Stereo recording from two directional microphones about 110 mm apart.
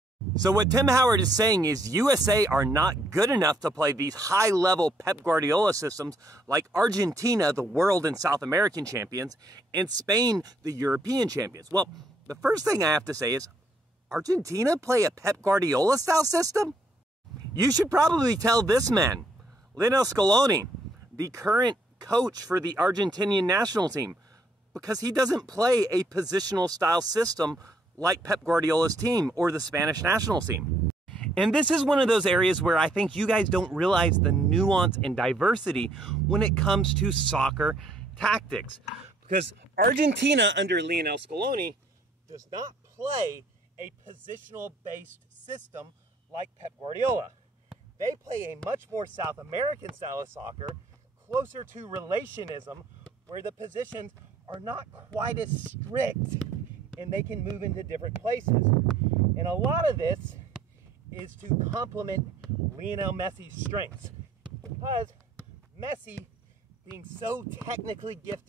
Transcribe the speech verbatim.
So what Tim Howard is saying is U S A are not good enough to play these high-level Pep Guardiola systems like Argentina, the world and South American champions, and Spain, the European champions. Well, the first thing I have to say is, Argentina play a Pep Guardiola-style system? You should probably tell this man, Lionel Scaloni, the current coach for the Argentinian national team, because he doesn't play a positional-style system like Pep Guardiola's team or the Spanish national team. And this is one of those areas where I think you guys don't realize the nuance and diversity when it comes to soccer tactics. Because Argentina under Lionel Scaloni does not play a positional-based system like Pep Guardiola. They play a much more South American style of soccer, closer to relationism, where the positions are not quite as strict and they can move into different places. And a lot of this is to complement Lionel Messi's strengths, because Messi, being so technically gifted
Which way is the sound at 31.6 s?
10° left (ahead or behind).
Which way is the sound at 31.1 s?
5° left (ahead or behind).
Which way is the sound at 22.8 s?
40° right (ahead or behind).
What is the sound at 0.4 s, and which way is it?
Speech, 35° right (ahead or behind).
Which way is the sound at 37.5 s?
5° right (ahead or behind).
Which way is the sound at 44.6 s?
20° right (ahead or behind).